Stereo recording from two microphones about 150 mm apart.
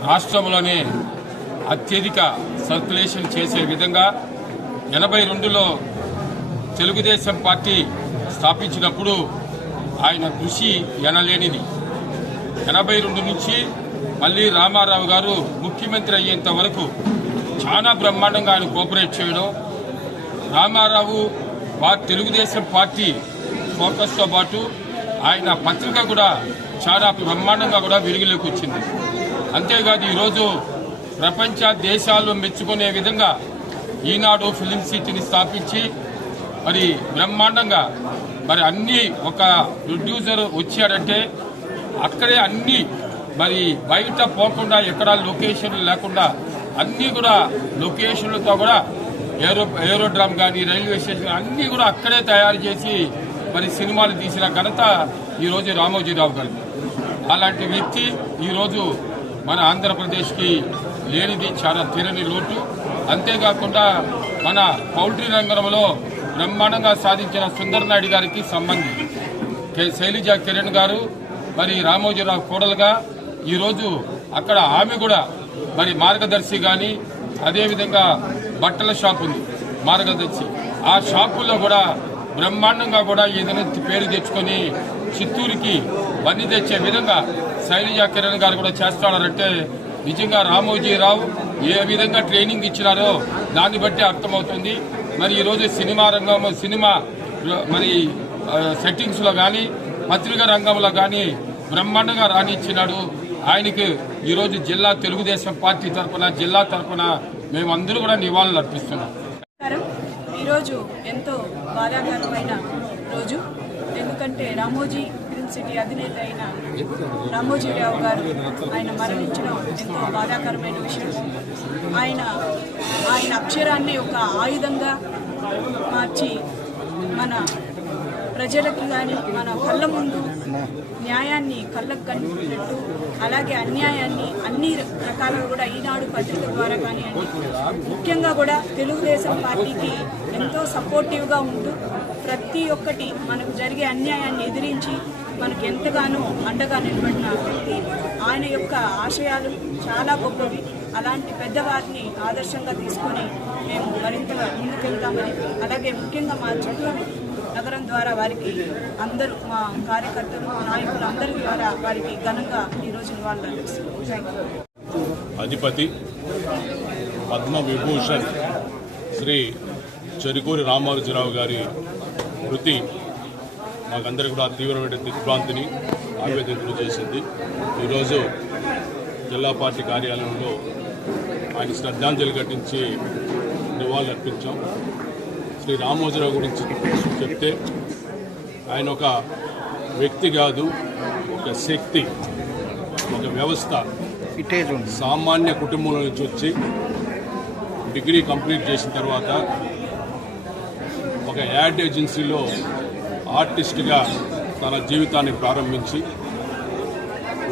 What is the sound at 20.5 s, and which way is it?
A man's voice, 5° left (ahead or behind).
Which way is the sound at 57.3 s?
5° left (ahead or behind).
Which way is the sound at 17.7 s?
5° left (ahead or behind).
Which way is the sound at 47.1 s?
5° left (ahead or behind).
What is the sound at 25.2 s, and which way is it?
A man's voice, 5° left (ahead or behind).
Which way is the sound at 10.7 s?
5° left (ahead or behind).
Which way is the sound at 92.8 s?
5° left (ahead or behind).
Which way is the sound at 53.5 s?
10° left (ahead or behind).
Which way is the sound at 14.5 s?
10° left (ahead or behind).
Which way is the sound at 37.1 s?
5° left (ahead or behind).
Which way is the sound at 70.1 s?
5° left (ahead or behind).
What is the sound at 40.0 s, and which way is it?
A man's voice, 5° left (ahead or behind).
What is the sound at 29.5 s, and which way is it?
A man's voice, 10° left (ahead or behind).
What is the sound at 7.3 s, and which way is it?
A man's voice, 10° left (ahead or behind).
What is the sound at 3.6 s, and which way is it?
Speech, 50° left (ahead or behind).